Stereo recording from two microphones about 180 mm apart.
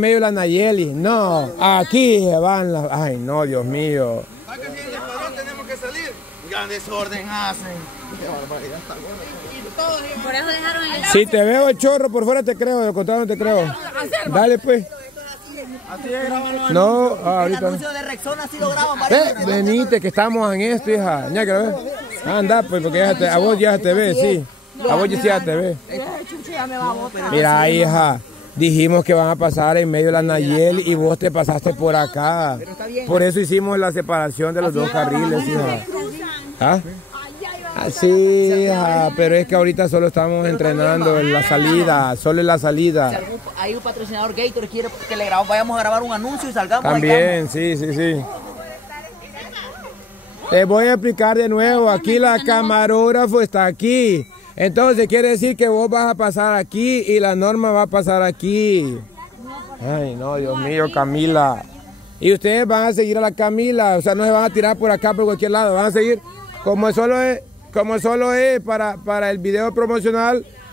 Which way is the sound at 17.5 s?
Centre (ahead or behind).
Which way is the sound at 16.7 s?
15° right (ahead or behind).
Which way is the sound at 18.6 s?
25° left (ahead or behind).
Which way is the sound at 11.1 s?
35° left (ahead or behind).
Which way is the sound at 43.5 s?
40° right (ahead or behind).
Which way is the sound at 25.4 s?
20° left (ahead or behind).